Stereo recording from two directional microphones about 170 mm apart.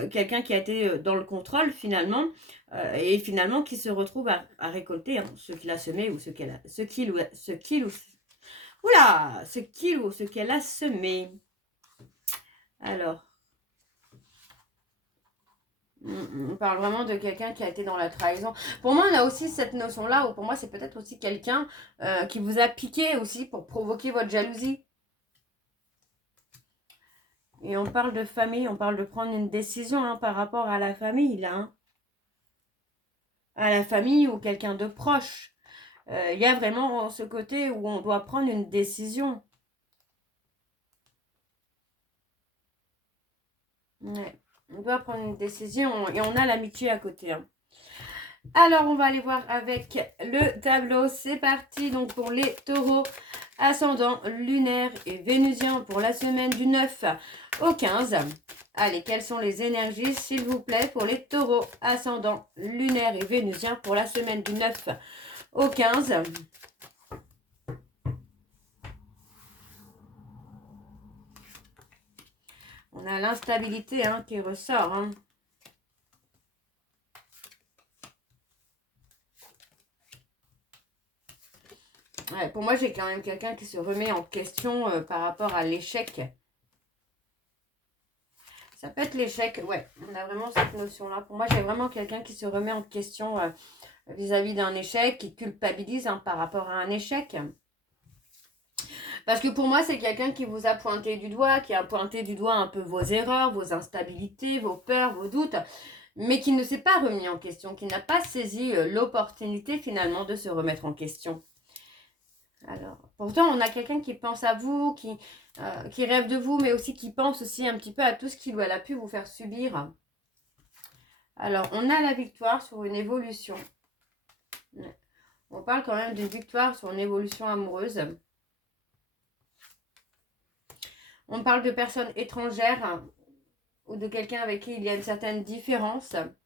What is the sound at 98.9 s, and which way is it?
Speech, 30° right (ahead or behind).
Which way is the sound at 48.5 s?
30° right (ahead or behind).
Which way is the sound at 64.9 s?
30° right (ahead or behind).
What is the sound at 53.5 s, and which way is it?
A woman's voice, 30° right (ahead or behind).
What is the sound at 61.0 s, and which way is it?
A woman's voice, 30° right (ahead or behind).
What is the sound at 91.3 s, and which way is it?
Speech, 25° right (ahead or behind).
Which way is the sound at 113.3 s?
25° right (ahead or behind).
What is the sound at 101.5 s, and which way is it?
Speech, 30° right (ahead or behind).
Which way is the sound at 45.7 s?
25° right (ahead or behind).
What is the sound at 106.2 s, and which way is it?
Speech, 25° right (ahead or behind).